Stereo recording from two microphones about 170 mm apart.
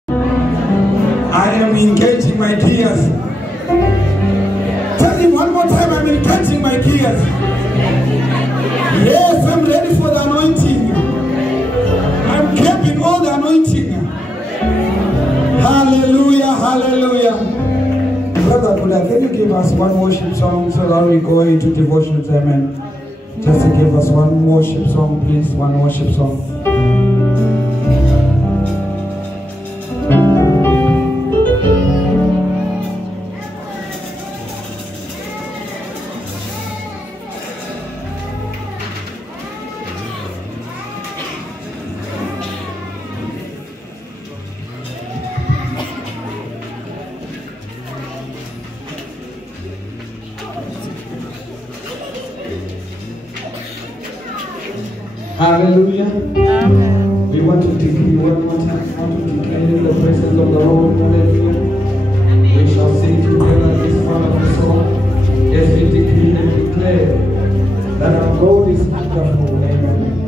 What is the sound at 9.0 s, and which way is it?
Music, 10° left (ahead or behind).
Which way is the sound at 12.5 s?
5° left (ahead or behind).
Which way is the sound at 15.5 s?
10° left (ahead or behind).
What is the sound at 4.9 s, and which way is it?
Music, 15° left (ahead or behind).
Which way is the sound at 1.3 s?
15° left (ahead or behind).